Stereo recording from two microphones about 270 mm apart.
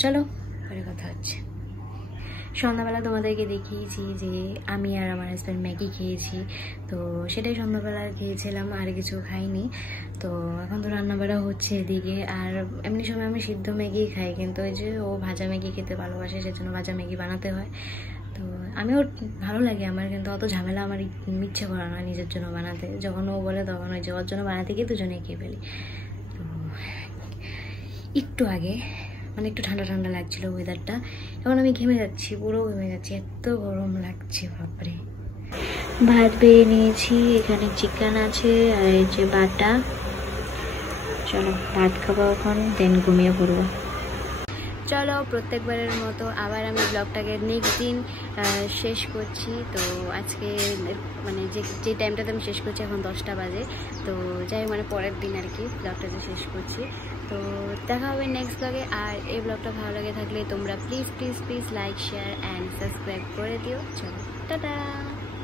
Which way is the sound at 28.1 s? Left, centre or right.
Centre.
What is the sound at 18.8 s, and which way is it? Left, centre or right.
A woman's voice, centre.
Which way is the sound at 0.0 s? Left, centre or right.
Centre.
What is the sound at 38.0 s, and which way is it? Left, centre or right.
A woman's voice, centre.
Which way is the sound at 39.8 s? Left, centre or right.
Left.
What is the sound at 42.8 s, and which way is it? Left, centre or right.
A woman's voice, centre.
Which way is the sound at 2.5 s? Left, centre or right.
Centre.